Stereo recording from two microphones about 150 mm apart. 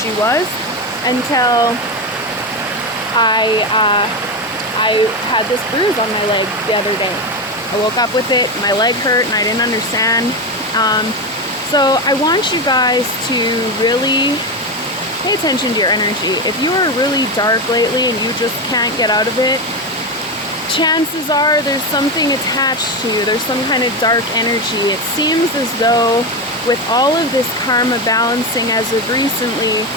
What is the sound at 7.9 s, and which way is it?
Speech, 25° left (ahead or behind).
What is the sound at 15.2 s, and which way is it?
Speech, 25° left (ahead or behind).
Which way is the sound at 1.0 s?
25° left (ahead or behind).